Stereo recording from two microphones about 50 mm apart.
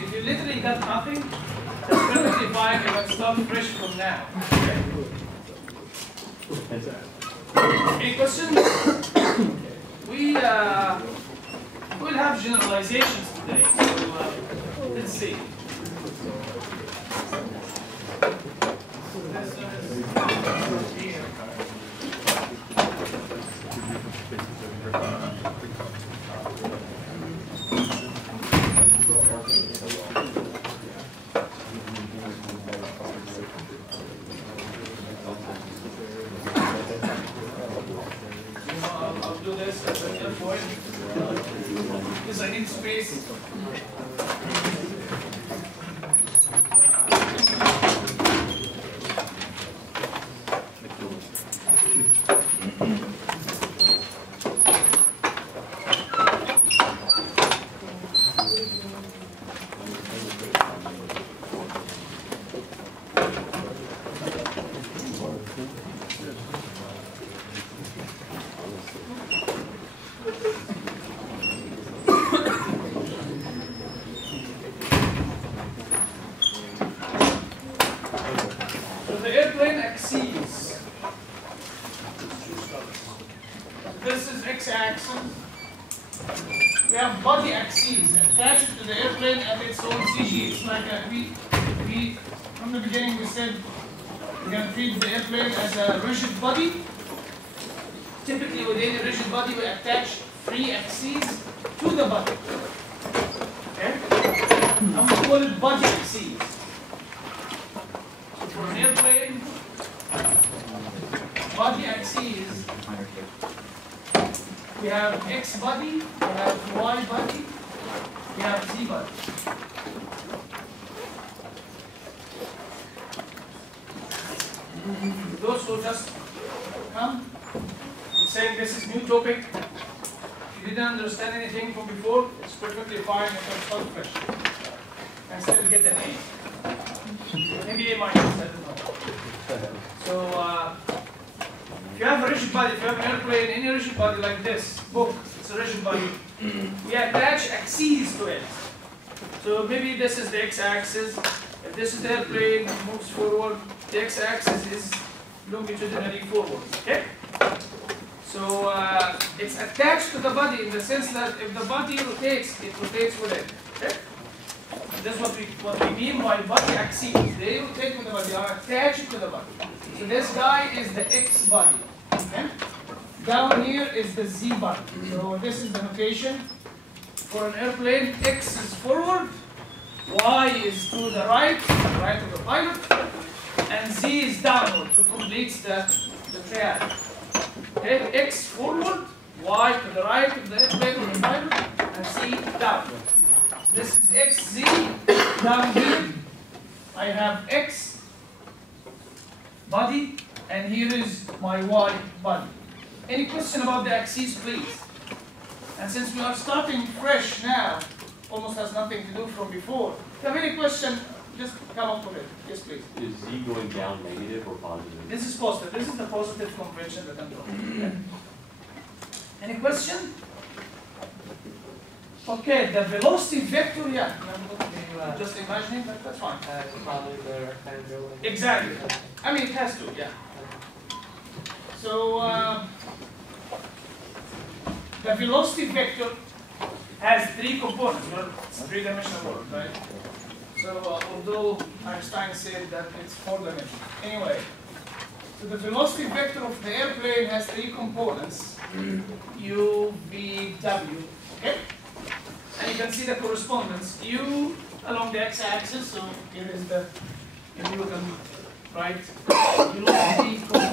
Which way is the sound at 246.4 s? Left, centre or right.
Centre.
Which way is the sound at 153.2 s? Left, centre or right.
Left.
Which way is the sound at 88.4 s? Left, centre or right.
Centre.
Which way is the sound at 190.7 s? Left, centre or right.
Centre.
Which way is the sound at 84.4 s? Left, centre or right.
Right.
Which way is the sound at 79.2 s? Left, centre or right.
Centre.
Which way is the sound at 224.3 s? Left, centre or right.
Right.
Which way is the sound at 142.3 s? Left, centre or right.
Right.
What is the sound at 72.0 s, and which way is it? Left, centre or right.
Cough, left.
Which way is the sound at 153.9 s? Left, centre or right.
Centre.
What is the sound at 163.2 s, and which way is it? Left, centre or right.
Speech, centre.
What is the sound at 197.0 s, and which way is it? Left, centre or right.
Speech, right.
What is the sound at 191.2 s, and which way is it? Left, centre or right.
Dishes, centre.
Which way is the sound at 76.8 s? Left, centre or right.
Right.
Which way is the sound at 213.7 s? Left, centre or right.
Centre.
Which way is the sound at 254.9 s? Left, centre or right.
Centre.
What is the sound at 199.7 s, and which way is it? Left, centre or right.
Speech, centre.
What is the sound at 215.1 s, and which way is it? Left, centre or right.
Speech, left.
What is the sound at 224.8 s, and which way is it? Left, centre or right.
Speech, centre.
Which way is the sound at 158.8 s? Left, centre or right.
Centre.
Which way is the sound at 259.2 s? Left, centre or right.
Right.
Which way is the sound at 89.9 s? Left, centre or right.
Centre.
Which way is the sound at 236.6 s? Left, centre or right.
Right.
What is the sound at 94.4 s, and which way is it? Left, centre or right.
Speech, centre.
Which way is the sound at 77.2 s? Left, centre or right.
Right.